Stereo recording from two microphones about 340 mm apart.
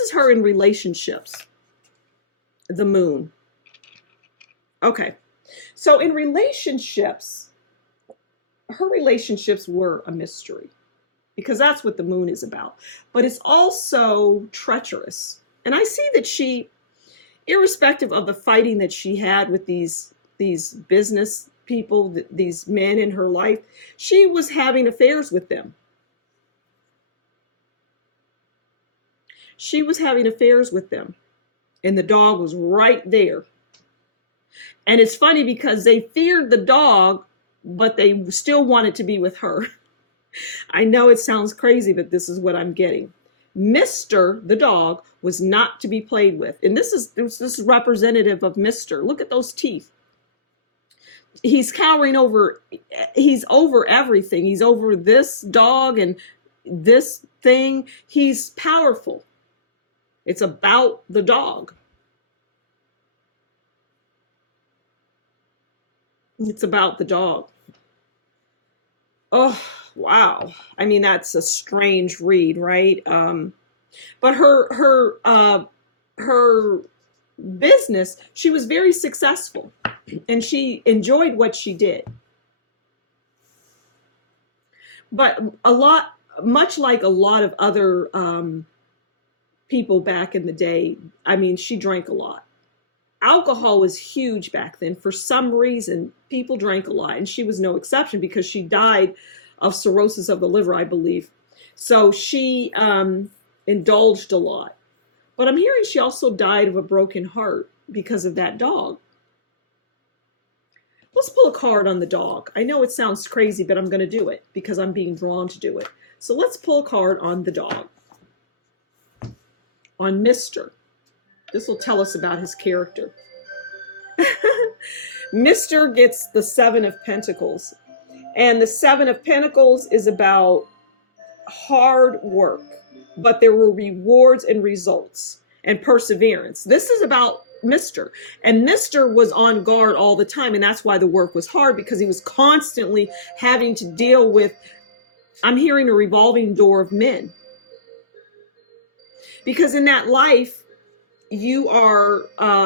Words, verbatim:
is her in relationships. The moon. Okay. So in relationships, her relationships were a mystery because that's what the moon is about. But it's also treacherous. And I see that she, irrespective of the fighting that she had with these, these business people, these men in her life, she was having affairs with them. She was having affairs with them. And the dog was right there. And it's funny because they feared the dog, but they still wanted to be with her. I know it sounds crazy, but this is what I'm getting. Mister the dog was not to be played with. And this is, this is representative of Mister Look at those teeth. He's cowering over, he's over everything. He's over this dog and this thing. He's powerful. It's about the dog. It's about the dog. Oh, wow. I mean, that's a strange read, right? Um, but her, her, uh, her business, she was very successful and she enjoyed what she did. But a lot, much like a lot of other um, people back in the day, I mean, she drank a lot. Alcohol was huge back then. For some reason, people drank a lot, and she was no exception because she died of cirrhosis of the liver, I believe. So she um, indulged a lot. But I'm hearing she also died of a broken heart because of that dog. Let's pull a card on the dog. I know it sounds crazy, but I'm going to do it because I'm being drawn to do it. So let's pull a card on the dog. On Mister This will tell us about his character. Mister gets the Seven of Pentacles. And the Seven of Pentacles is about hard work. But there were rewards and results and perseverance. This is about Mister And Mister was on guard all the time. And that's why the work was hard, because he was constantly having to deal with, I'm hearing a revolving door of men. Because in that life, you are uh,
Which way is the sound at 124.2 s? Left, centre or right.
Left.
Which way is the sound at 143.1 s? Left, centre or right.
Left.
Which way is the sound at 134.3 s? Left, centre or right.
Left.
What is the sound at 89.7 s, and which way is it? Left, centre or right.
Speech, left.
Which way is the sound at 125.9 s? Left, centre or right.
Left.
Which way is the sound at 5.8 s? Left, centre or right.
Left.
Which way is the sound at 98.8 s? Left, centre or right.
Left.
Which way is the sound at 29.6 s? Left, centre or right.
Left.